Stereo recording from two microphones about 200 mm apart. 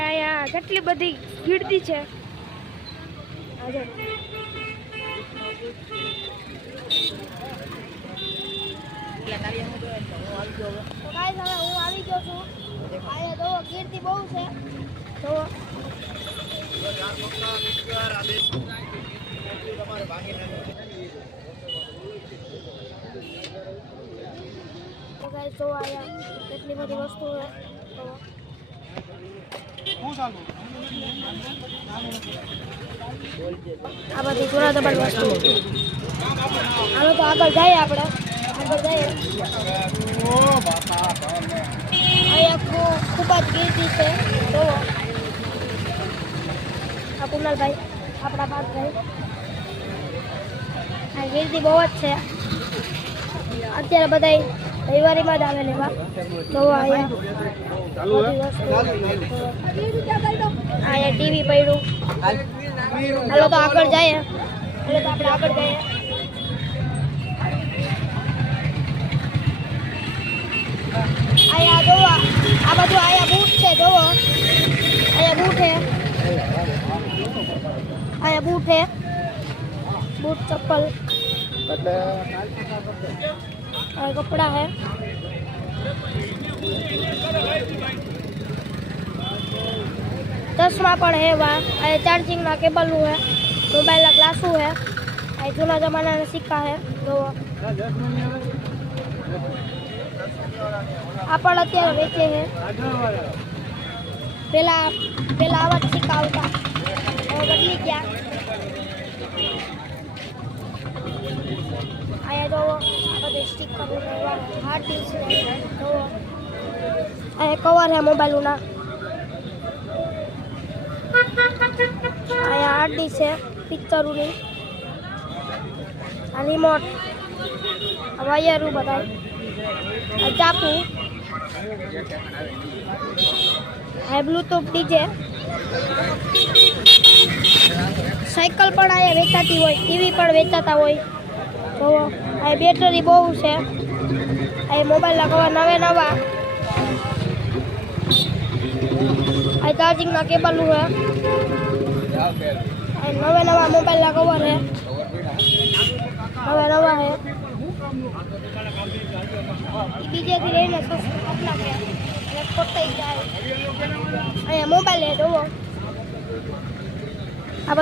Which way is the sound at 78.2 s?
10° left (ahead or behind).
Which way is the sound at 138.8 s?
15° left (ahead or behind).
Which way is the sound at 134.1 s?
5° left (ahead or behind).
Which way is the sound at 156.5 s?
15° left (ahead or behind).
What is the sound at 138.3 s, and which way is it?
Speech, 30° left (ahead or behind).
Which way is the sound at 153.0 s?
15° left (ahead or behind).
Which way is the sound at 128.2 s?
Centre (ahead or behind).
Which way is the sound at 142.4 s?
10° left (ahead or behind).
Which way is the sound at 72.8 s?
10° left (ahead or behind).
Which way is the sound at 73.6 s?
15° left (ahead or behind).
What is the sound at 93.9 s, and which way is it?
Speech, 5° left (ahead or behind).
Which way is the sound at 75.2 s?
20° left (ahead or behind).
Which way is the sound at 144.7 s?
15° left (ahead or behind).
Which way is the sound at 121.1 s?
65° right (ahead or behind).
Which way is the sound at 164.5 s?
15° left (ahead or behind).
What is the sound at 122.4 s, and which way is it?
Music, 10° left (ahead or behind).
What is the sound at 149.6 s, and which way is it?
Speech, 5° left (ahead or behind).